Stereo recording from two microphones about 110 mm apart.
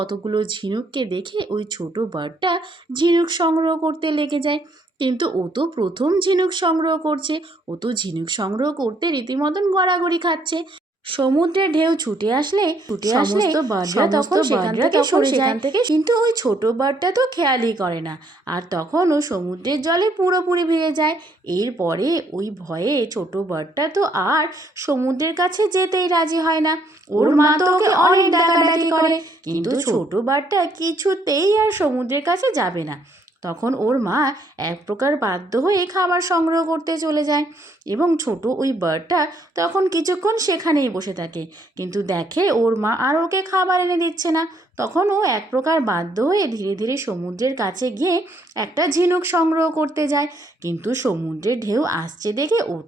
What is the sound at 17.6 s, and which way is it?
A woman's voice, 40° right (ahead or behind).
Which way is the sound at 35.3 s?
30° right (ahead or behind).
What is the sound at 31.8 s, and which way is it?
A woman's voice, 20° right (ahead or behind).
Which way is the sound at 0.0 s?
45° right (ahead or behind).